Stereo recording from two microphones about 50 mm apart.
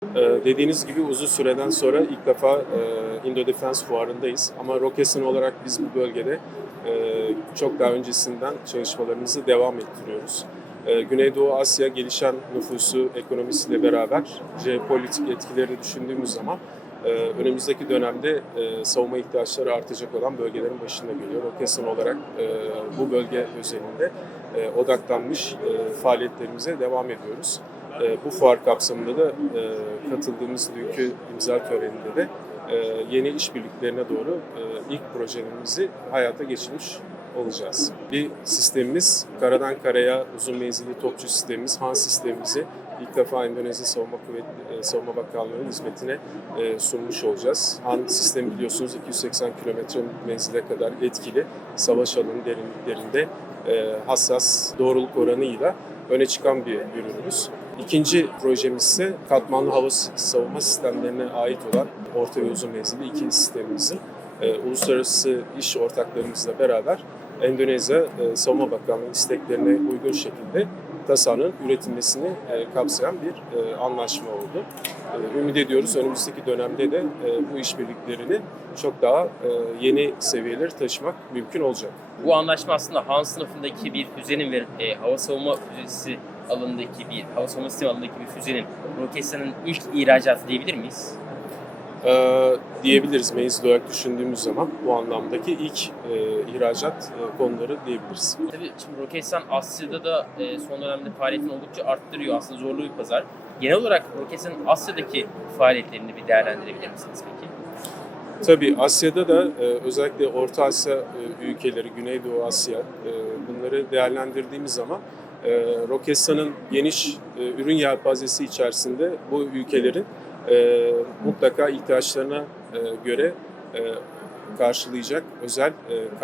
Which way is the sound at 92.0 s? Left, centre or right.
Centre.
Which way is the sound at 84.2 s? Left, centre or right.
Centre.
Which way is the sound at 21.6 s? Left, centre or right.
Centre.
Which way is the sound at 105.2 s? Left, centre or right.
Centre.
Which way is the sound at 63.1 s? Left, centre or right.
Centre.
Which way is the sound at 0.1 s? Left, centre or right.
Right.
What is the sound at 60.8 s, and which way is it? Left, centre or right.
A man's voice, right.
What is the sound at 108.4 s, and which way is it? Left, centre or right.
Speech, centre.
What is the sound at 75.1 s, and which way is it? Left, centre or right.
A man's voice, centre.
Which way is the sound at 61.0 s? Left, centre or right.
Centre.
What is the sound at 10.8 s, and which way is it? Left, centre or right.
Speech, centre.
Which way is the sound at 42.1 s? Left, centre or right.
Centre.